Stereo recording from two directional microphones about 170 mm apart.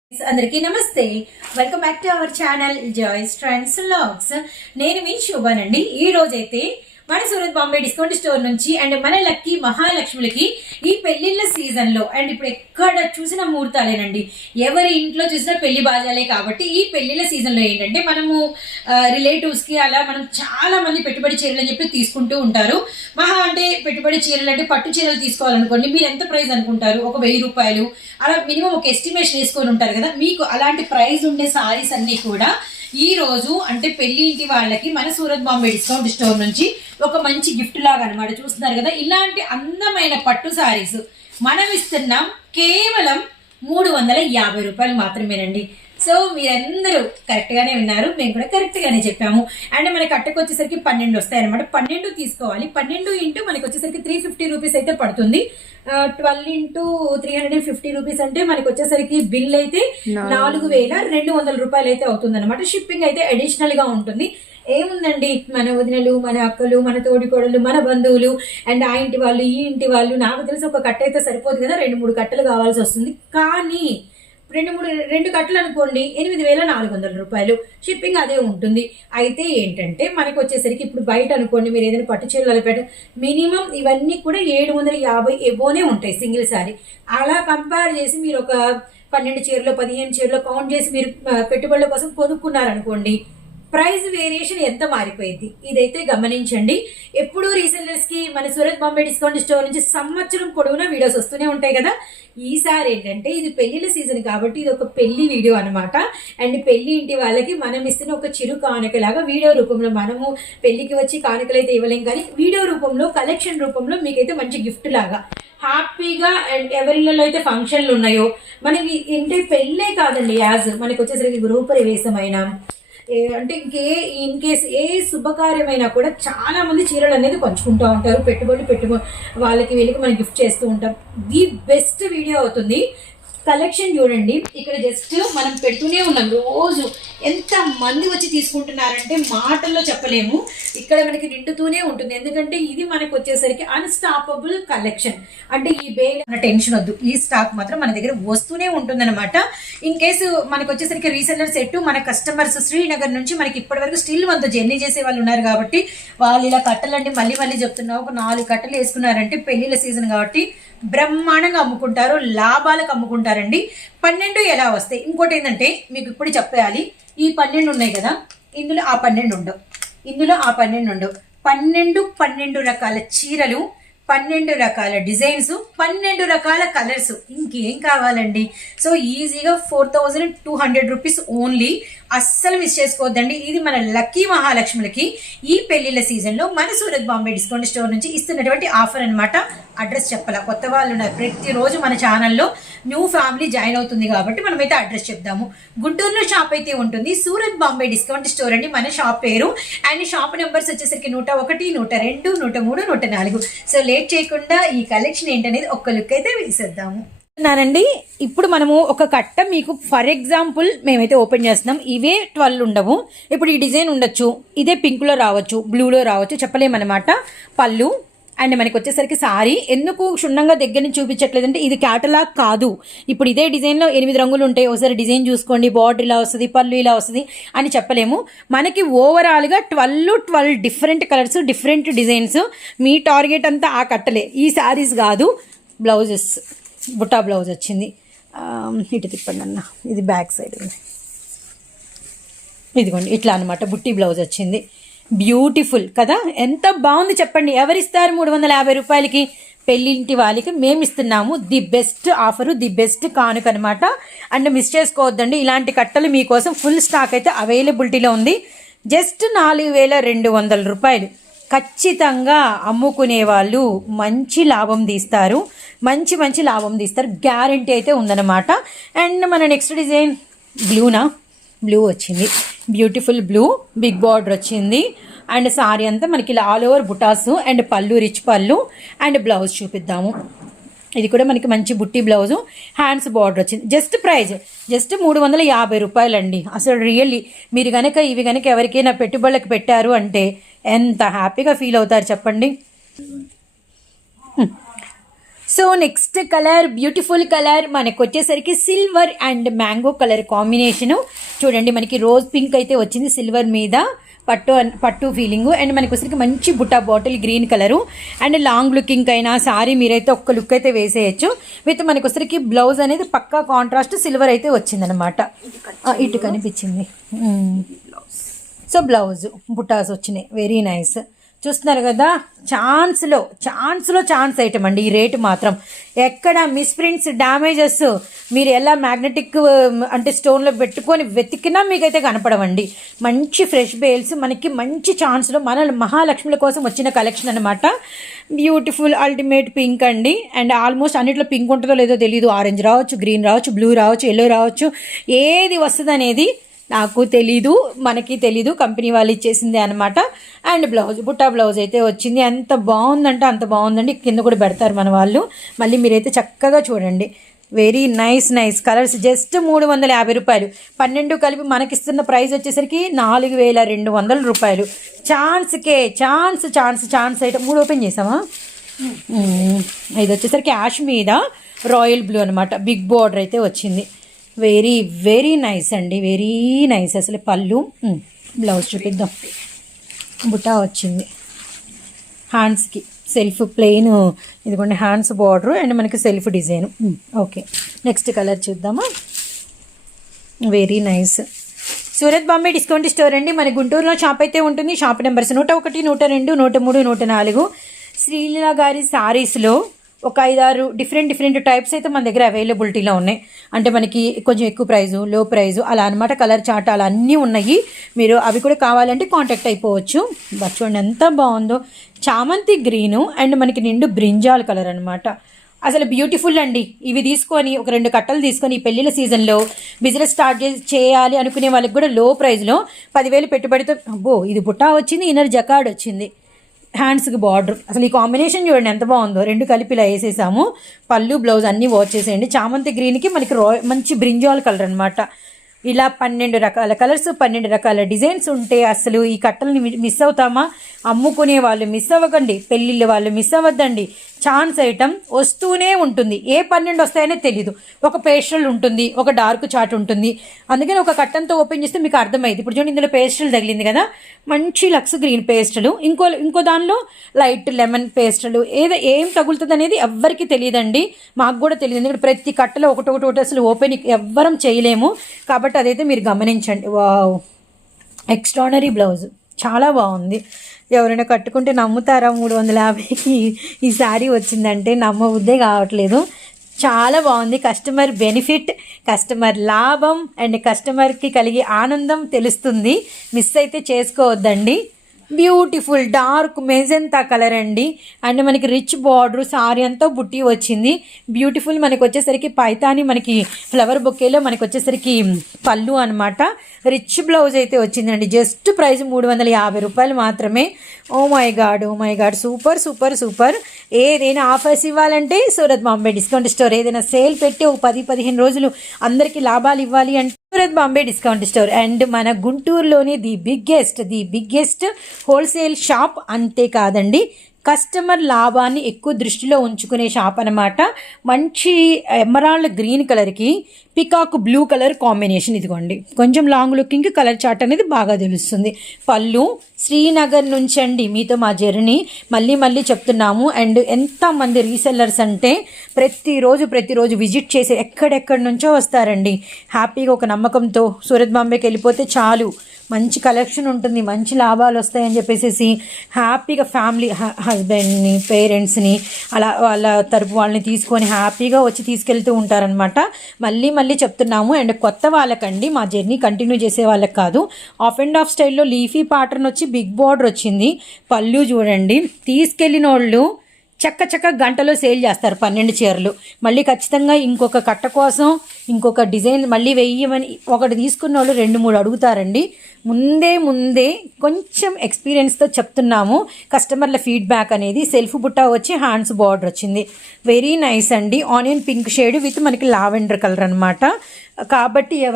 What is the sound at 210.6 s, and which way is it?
A woman's voice, 5° right (ahead or behind).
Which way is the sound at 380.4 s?
Centre (ahead or behind).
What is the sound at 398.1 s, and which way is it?
Speech, 10° right (ahead or behind).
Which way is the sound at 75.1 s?
15° right (ahead or behind).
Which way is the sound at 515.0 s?
Centre (ahead or behind).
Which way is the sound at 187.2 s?
5° right (ahead or behind).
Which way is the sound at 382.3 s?
Centre (ahead or behind).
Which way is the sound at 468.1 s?
5° right (ahead or behind).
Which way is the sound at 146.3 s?
5° right (ahead or behind).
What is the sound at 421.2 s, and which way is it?
A woman's voice, centre (ahead or behind).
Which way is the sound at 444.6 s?
5° right (ahead or behind).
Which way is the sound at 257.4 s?
Centre (ahead or behind).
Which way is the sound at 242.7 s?
Centre (ahead or behind).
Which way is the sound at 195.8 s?
5° right (ahead or behind).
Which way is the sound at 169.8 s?
5° right (ahead or behind).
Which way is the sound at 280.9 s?
Centre (ahead or behind).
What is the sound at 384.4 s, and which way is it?
A woman's voice, 5° right (ahead or behind).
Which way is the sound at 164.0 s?
5° right (ahead or behind).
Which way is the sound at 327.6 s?
10° right (ahead or behind).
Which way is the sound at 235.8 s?
Centre (ahead or behind).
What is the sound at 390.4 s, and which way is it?
A woman's voice, centre (ahead or behind).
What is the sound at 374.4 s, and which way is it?
A woman's voice, centre (ahead or behind).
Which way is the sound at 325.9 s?
15° right (ahead or behind).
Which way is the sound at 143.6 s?
25° right (ahead or behind).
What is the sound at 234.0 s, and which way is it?
Speech, centre (ahead or behind).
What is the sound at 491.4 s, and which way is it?
A woman's voice, centre (ahead or behind).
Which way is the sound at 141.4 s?
55° right (ahead or behind).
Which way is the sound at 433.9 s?
10° right (ahead or behind).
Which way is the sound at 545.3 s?
5° right (ahead or behind).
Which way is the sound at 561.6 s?
5° right (ahead or behind).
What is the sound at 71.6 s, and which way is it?
A woman's voice, 15° right (ahead or behind).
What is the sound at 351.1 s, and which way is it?
A woman's voice, centre (ahead or behind).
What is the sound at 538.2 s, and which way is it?
Speech, centre (ahead or behind).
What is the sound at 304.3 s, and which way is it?
A woman's voice, centre (ahead or behind).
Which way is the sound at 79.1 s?
15° right (ahead or behind).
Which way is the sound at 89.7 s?
15° right (ahead or behind).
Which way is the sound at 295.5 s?
Centre (ahead or behind).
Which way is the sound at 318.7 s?
Centre (ahead or behind).